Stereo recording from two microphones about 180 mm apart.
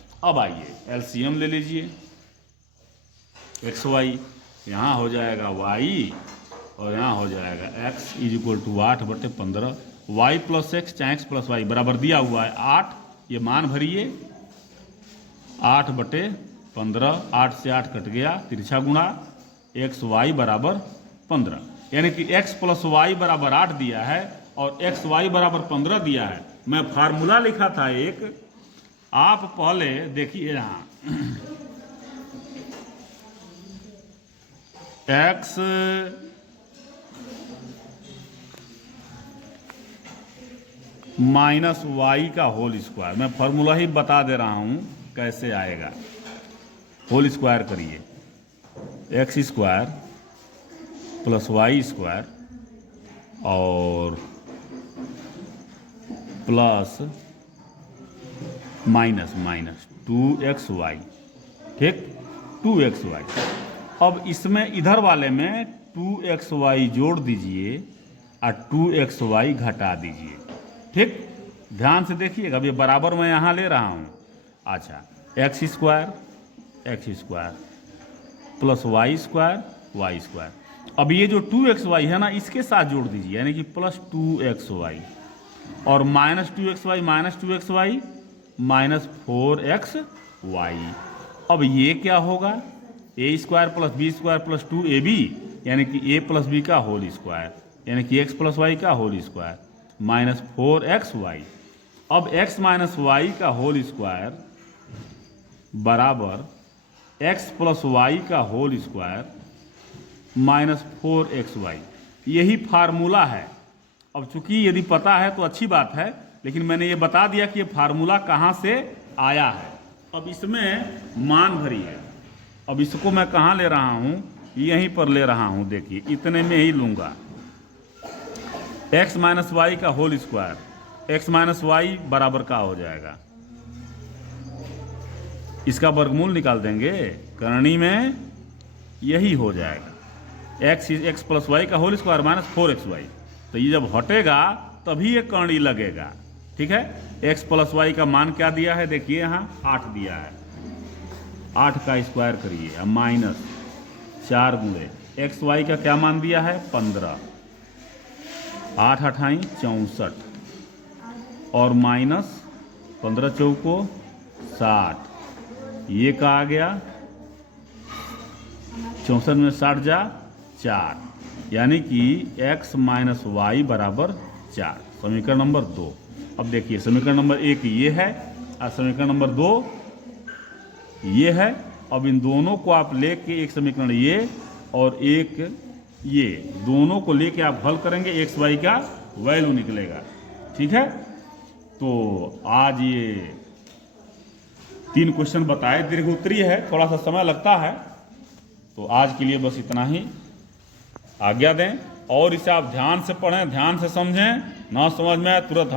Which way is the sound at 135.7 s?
70° left (ahead or behind).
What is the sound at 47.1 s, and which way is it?
Speech, 70° left (ahead or behind).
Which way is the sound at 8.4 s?
55° left (ahead or behind).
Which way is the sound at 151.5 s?
50° left (ahead or behind).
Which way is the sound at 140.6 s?
65° left (ahead or behind).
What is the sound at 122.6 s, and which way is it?
A man's voice, 50° left (ahead or behind).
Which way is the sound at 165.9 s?
55° left (ahead or behind).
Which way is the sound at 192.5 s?
45° left (ahead or behind).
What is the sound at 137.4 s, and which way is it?
A man's voice, 75° left (ahead or behind).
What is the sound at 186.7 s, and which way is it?
A man's voice, 40° left (ahead or behind).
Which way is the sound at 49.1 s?
70° left (ahead or behind).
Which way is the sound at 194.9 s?
45° left (ahead or behind).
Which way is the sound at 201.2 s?
40° left (ahead or behind).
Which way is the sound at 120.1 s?
60° left (ahead or behind).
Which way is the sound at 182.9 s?
55° left (ahead or behind).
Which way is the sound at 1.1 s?
50° left (ahead or behind).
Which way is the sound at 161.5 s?
55° left (ahead or behind).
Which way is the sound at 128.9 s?
70° left (ahead or behind).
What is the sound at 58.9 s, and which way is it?
A man's voice, 65° left (ahead or behind).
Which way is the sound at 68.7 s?
60° left (ahead or behind).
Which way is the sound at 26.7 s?
55° left (ahead or behind).